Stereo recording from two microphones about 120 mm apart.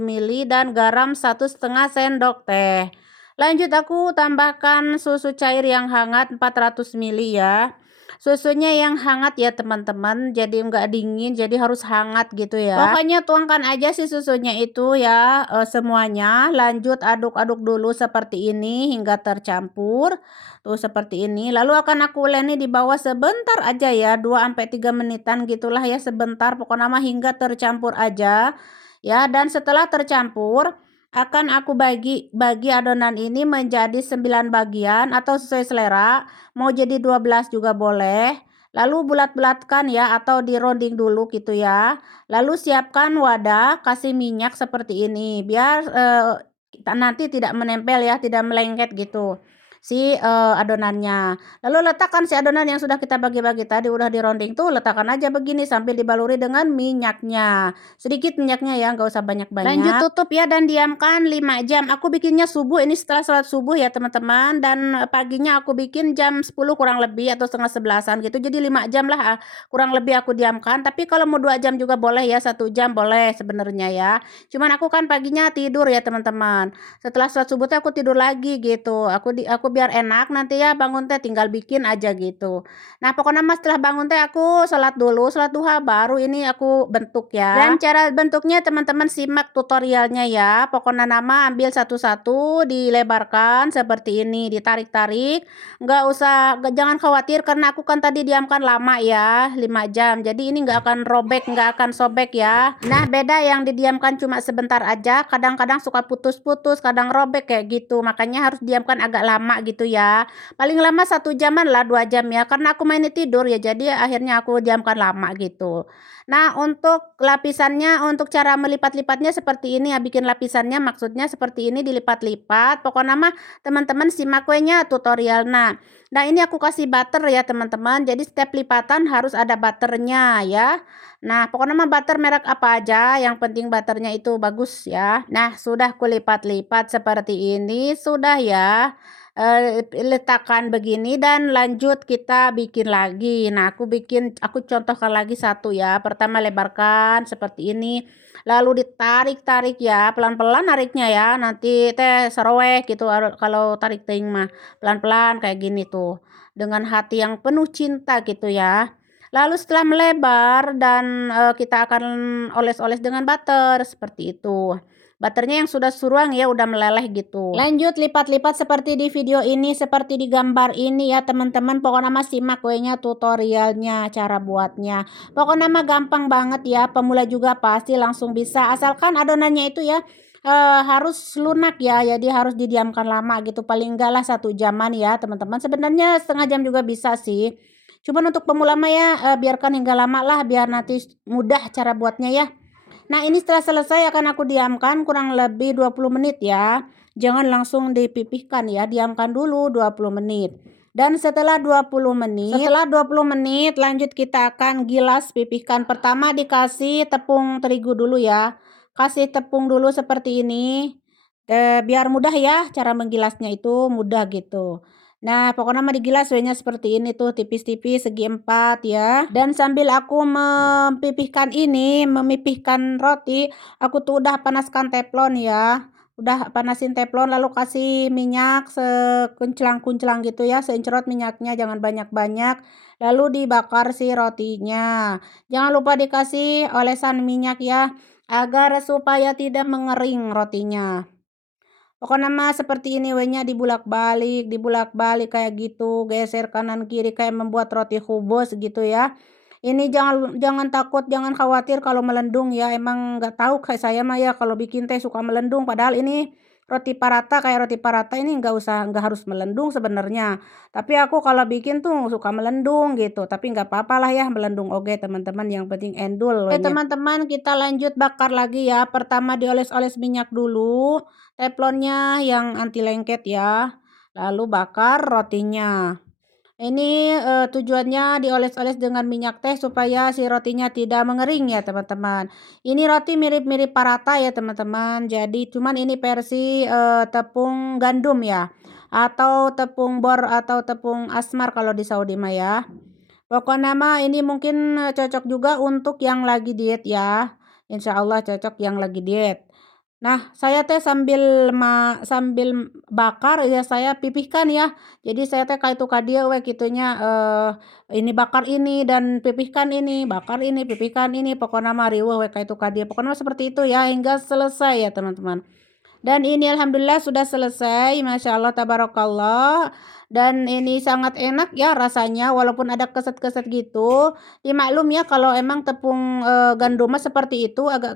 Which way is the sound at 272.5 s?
50° left (ahead or behind).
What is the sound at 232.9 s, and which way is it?
Speech, 45° left (ahead or behind).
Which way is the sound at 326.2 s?
30° left (ahead or behind).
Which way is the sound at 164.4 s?
35° left (ahead or behind).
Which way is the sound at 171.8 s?
40° left (ahead or behind).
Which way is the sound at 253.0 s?
10° left (ahead or behind).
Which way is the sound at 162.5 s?
35° left (ahead or behind).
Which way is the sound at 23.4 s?
50° left (ahead or behind).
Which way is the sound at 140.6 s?
35° left (ahead or behind).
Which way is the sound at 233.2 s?
30° left (ahead or behind).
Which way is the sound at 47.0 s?
35° left (ahead or behind).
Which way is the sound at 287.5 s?
15° left (ahead or behind).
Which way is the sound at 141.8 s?
50° left (ahead or behind).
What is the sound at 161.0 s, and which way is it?
Speech, 15° left (ahead or behind).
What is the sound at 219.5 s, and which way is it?
Speech, 30° left (ahead or behind).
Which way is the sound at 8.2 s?
40° left (ahead or behind).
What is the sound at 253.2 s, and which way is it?
Speech, 25° left (ahead or behind).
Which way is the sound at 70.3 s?
45° left (ahead or behind).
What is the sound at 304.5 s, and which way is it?
Speech, 35° left (ahead or behind).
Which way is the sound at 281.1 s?
30° left (ahead or behind).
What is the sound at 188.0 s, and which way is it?
Speech, 30° left (ahead or behind).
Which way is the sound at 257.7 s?
25° left (ahead or behind).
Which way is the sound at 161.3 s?
35° left (ahead or behind).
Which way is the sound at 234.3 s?
30° left (ahead or behind).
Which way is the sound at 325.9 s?
15° left (ahead or behind).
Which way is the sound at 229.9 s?
35° left (ahead or behind).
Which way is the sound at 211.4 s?
55° left (ahead or behind).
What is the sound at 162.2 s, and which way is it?
Speech, 20° left (ahead or behind).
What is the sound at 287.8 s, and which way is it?
A woman's voice, 30° left (ahead or behind).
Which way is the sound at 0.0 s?
40° left (ahead or behind).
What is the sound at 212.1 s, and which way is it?
Speech, 45° left (ahead or behind).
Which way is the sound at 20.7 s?
55° left (ahead or behind).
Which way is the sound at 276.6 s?
35° left (ahead or behind).